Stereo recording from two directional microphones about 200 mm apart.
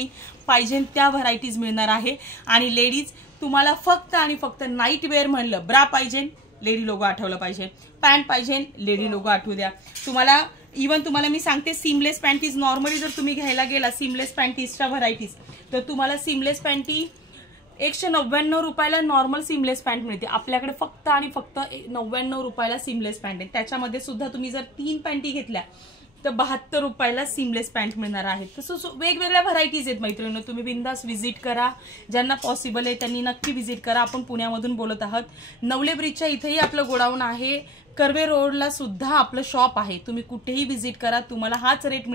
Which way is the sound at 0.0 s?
15° left (ahead or behind).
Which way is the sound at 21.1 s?
15° left (ahead or behind).